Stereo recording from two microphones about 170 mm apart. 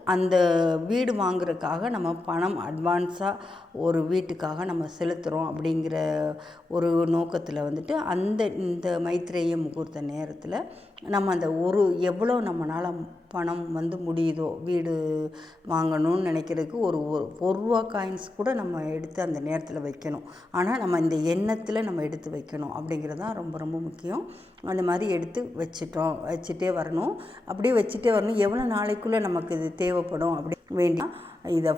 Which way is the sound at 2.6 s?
5° right (ahead or behind).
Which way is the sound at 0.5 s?
25° right (ahead or behind).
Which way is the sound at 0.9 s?
Centre (ahead or behind).